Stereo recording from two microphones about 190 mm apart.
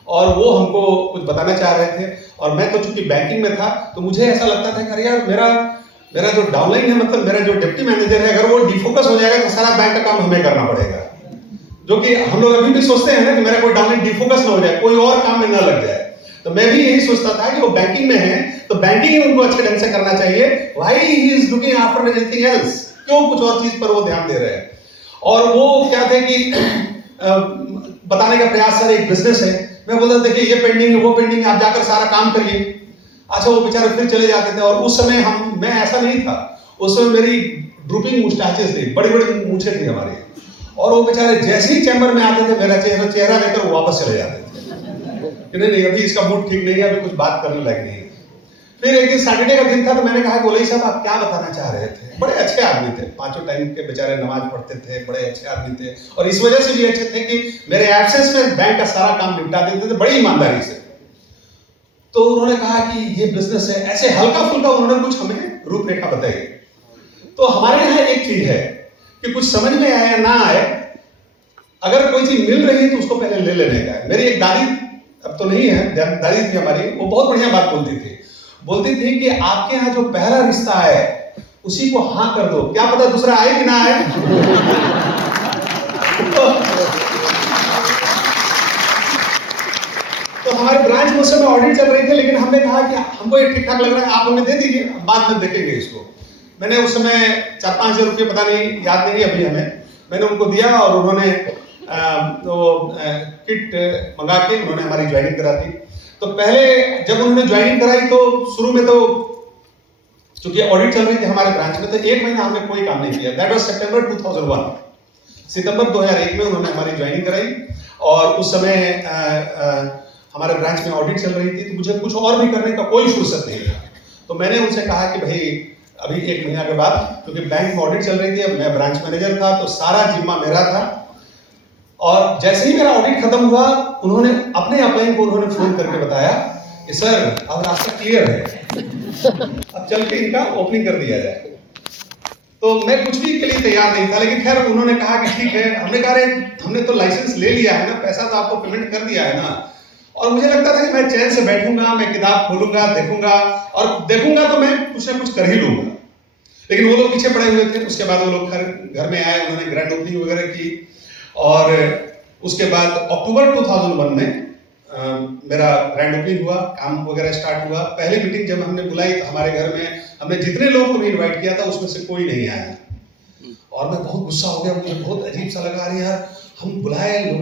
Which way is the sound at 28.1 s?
30° right (ahead or behind).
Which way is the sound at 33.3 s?
30° right (ahead or behind).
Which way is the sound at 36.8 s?
30° right (ahead or behind).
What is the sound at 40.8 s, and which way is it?
A man's voice, 25° right (ahead or behind).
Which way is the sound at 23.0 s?
30° right (ahead or behind).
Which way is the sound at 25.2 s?
30° right (ahead or behind).